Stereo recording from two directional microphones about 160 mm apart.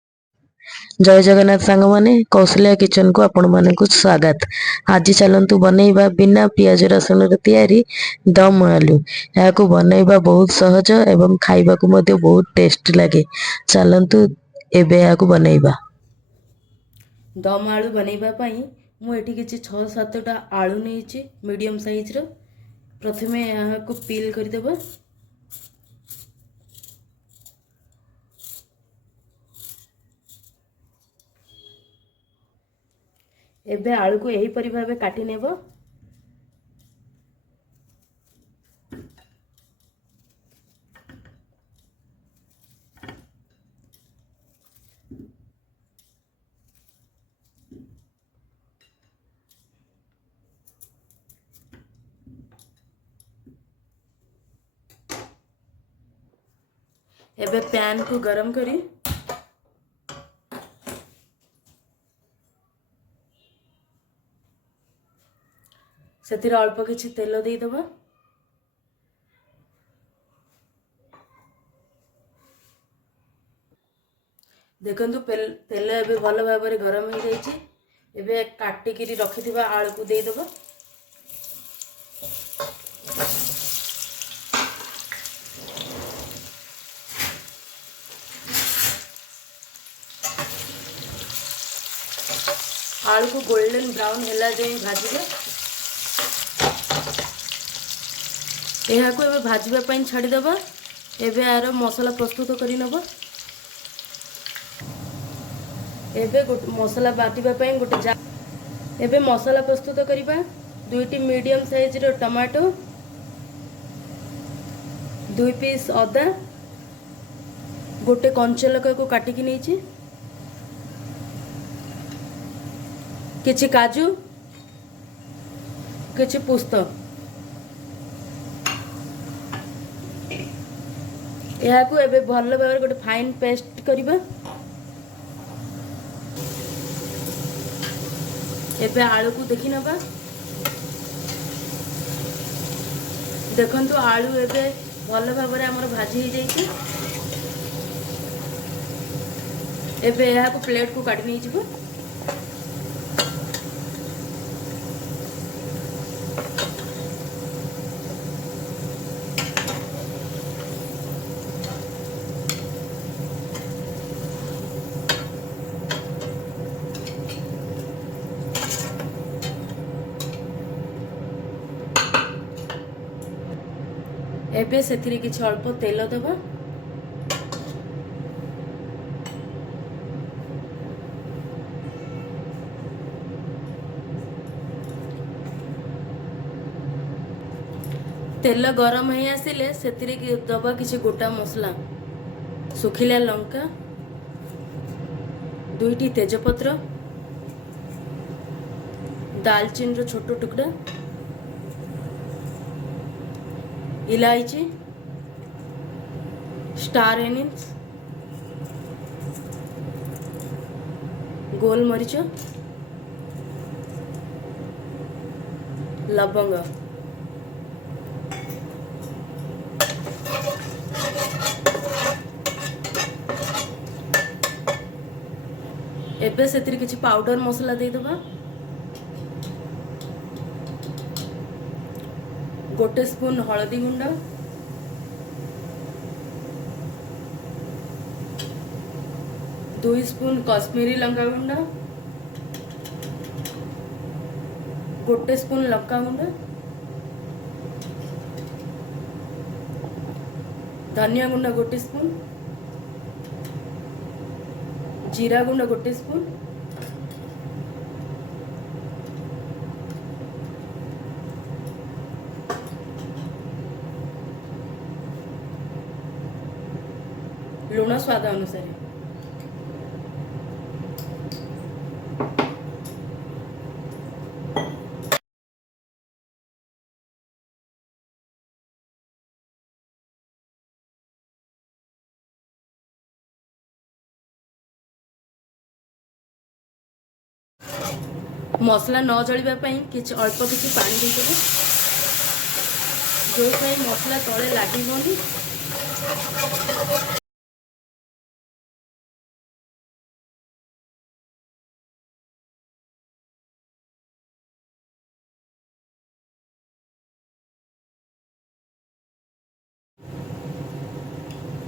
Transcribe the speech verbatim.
जय जगन्नाथ सांग माने कौशल्या किचन को आपण मानकु स्वागत। आज चलंतु बनैबा बिना पियाज रसुन रे तैयारी दम आलू। या को बनैबा बहुत सहज एवं खाइबा को मध्ये बहुत टेस्ट लागे। चलंतु एबे या को बनैबा। दम आलू बनैबा पई मु एठी किछि छह सात टा आलू नेछि मीडियम साइज रो। प्रथमे या को पील कर देबा। एबे आलू को यही परि भाबे काटी नेबो। एबे पैन को गरम करी सेतिर अल्प किछि तेल दे दबा। देखंतु तेल एबे भल भाबरे गरम हो जाइछि। एबे काटी किरी रखिथिबा आलू को दे दबा। आलू को गोल्डन ब्राउन होला जाय भाजिबा। यह को एबे भाजबा पई छाड़ी दबा। एबे आरो मसाला प्रस्तुत करि नबो। एबे गोटे मसाला बाटिबा पई गोटे जा एबे मसाला प्रस्तुत करिबा। दुईटी मीडियम साइज रो टमाटो, दुई पीस अदा, गोटे कंचा लका को काटी कि नेछि, किछि काजू, किछि पुस्त। यह को एबे भल भाव गोटे फाइन पेस्ट करिबा। एबे आलू को देखि नबा। देखंतु आलू एबे भल भाव रे हमर भाजी हो जाइछि। एबे यह को प्लेट को काटी नै जिवो। एबे सेथिरे किछि अल्प तेल देबा। तेल गरम हो आसिले सेथिरे दबा किछि गोटा मसला सुखिला लंका दुईटी तेजपत्र दालचीनी रो छोटो टुकड़ा इलायची स्टार एनिस गोलमरीच लवंग एबे सेतिर किछि पाउडर मसला दे दबा। गोटे स्पून हलदी गुंड दुई स्पून कश्मीरी लंका गुंड गोटे स्पून लंका गुंड धनिया गुंड गोटे स्पून जीरा गुंड गोटे स्पून लुण स्वाद अनुसार मसला न जलिबा पई किछ अल्प किछ पानी दे देबे जो पई मसला तळे लागिबोनी।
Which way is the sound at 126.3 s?
60° left (ahead or behind).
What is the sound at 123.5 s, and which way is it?
A woman's voice, 75° left (ahead or behind).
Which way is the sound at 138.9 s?
90° left.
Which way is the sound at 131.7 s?
65° left (ahead or behind).